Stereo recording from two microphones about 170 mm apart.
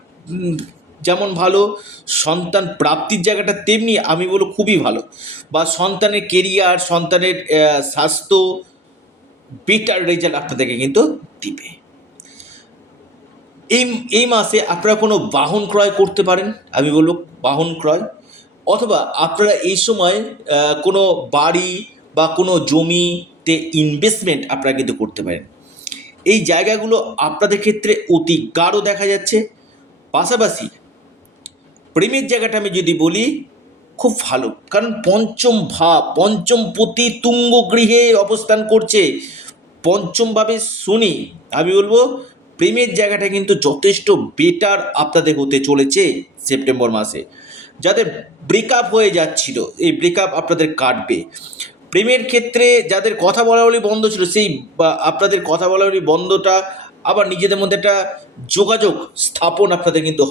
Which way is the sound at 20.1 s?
30° right (ahead or behind).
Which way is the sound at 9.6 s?
40° right (ahead or behind).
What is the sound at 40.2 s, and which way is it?
A man's voice, 40° right (ahead or behind).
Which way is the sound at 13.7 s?
35° right (ahead or behind).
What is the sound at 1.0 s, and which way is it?
Speech, 35° right (ahead or behind).